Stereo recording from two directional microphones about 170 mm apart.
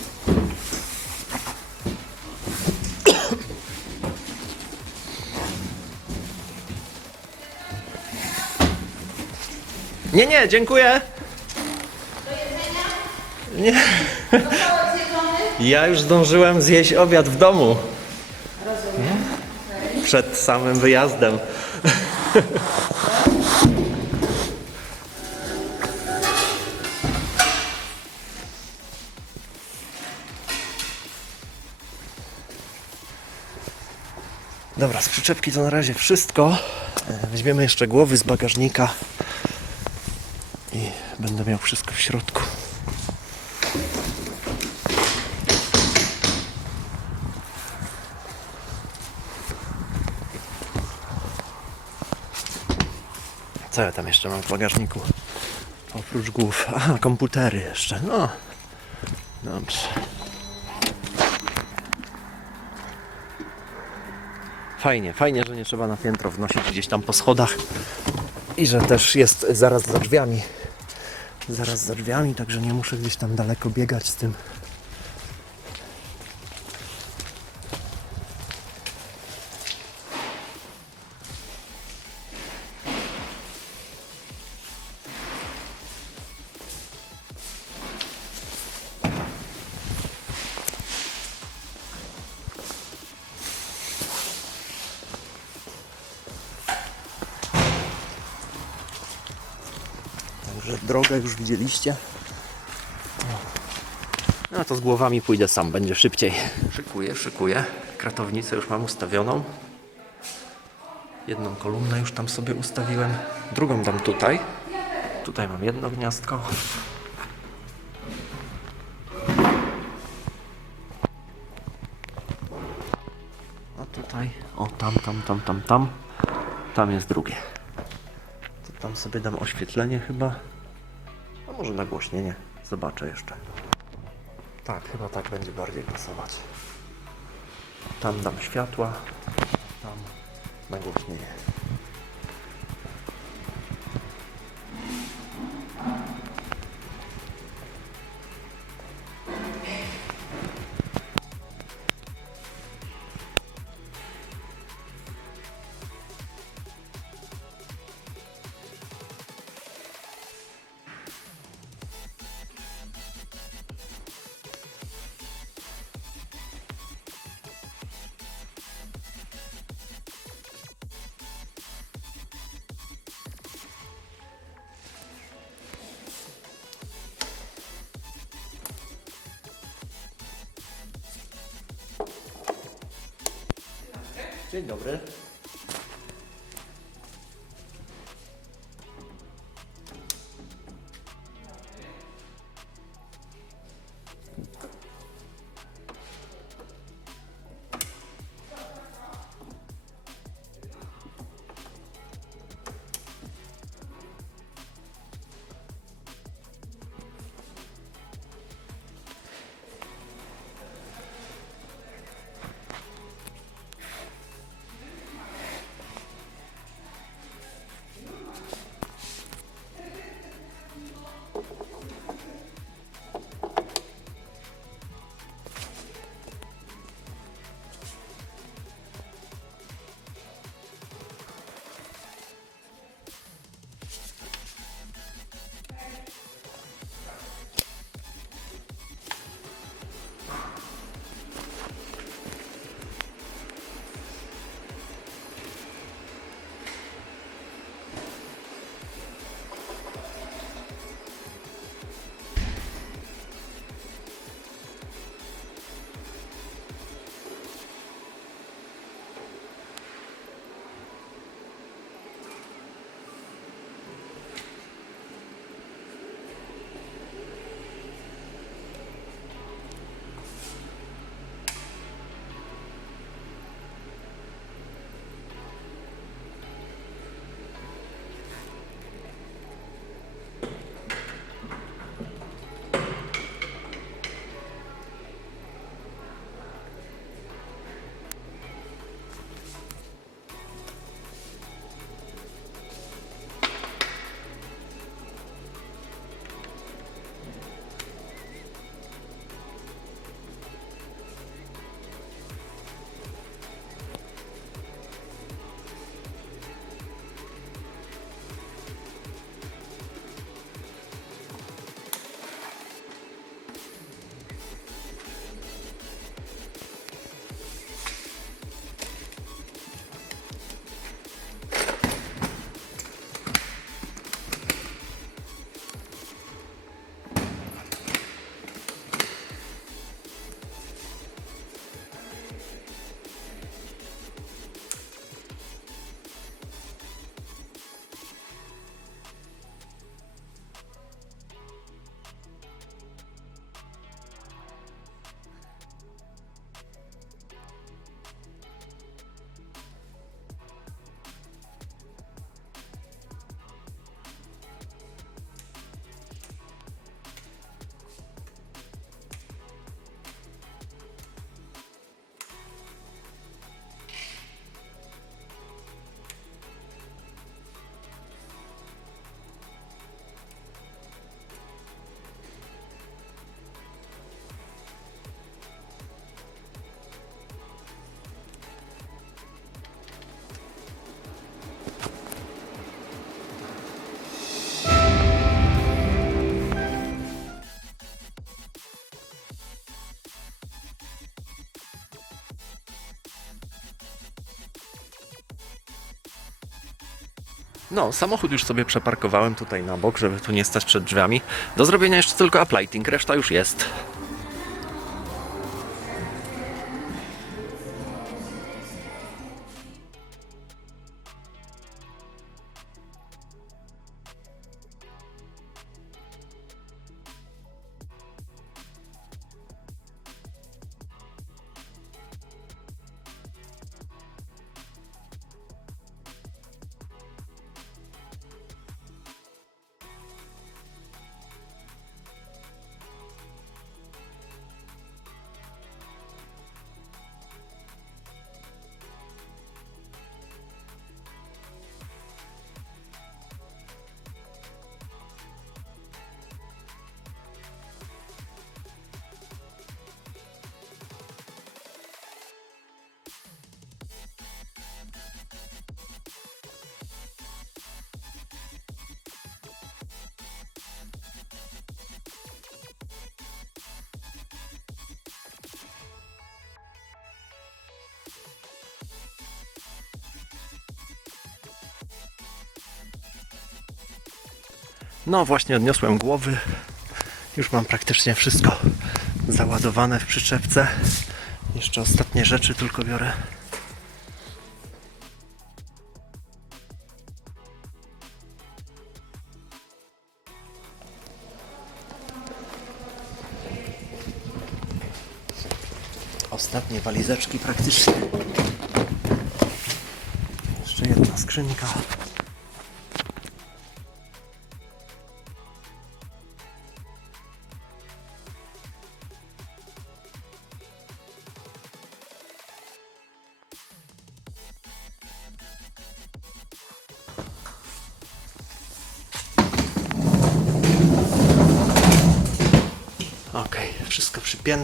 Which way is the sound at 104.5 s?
10° left (ahead or behind).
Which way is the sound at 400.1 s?
5° left (ahead or behind).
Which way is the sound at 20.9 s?
Centre (ahead or behind).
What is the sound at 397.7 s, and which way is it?
Speech, 5° left (ahead or behind).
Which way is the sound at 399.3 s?
20° left (ahead or behind).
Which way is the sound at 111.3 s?
5° right (ahead or behind).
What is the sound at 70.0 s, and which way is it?
Speech, 20° left (ahead or behind).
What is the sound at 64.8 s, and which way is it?
Speech, 30° left (ahead or behind).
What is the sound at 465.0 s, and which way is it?
Music, centre (ahead or behind).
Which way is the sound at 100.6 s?
15° left (ahead or behind).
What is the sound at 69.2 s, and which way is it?
Speech, 10° right (ahead or behind).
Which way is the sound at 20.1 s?
20° left (ahead or behind).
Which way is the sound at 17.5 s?
Centre (ahead or behind).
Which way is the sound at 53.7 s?
15° left (ahead or behind).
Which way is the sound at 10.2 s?
5° left (ahead or behind).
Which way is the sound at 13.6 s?
Centre (ahead or behind).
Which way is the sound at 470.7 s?
Centre (ahead or behind).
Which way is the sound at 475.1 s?
5° left (ahead or behind).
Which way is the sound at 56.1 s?
5° right (ahead or behind).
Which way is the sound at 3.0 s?
40° left (ahead or behind).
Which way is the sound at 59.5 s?
Centre (ahead or behind).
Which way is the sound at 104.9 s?
10° left (ahead or behind).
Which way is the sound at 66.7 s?
Centre (ahead or behind).